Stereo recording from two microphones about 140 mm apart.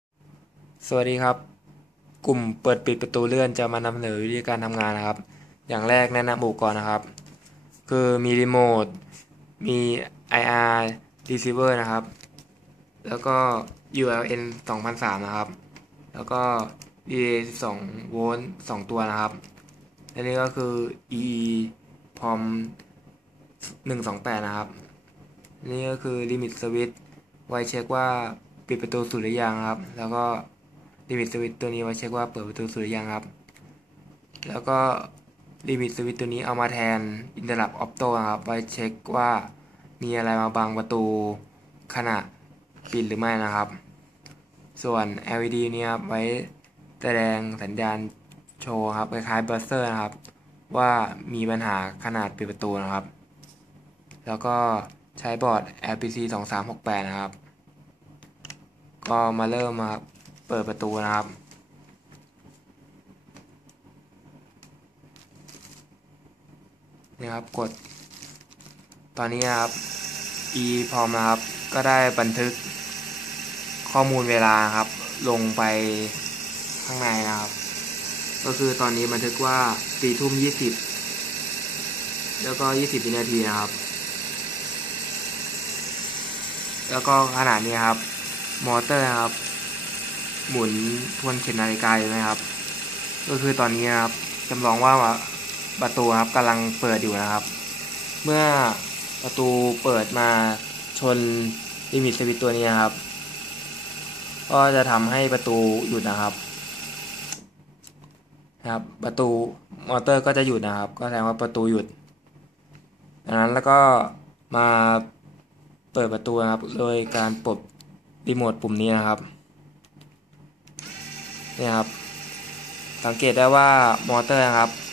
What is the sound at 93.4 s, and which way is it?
Speech, 15° left (ahead or behind).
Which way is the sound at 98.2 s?
25° left (ahead or behind).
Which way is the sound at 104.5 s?
35° left (ahead or behind).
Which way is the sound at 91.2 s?
10° left (ahead or behind).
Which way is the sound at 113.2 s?
35° left (ahead or behind).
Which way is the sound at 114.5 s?
45° left (ahead or behind).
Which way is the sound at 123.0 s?
45° left (ahead or behind).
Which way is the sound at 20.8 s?
15° left (ahead or behind).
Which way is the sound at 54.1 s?
10° left (ahead or behind).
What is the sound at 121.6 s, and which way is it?
Speech, 35° left (ahead or behind).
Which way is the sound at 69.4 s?
Centre (ahead or behind).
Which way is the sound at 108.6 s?
35° left (ahead or behind).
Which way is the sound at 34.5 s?
5° left (ahead or behind).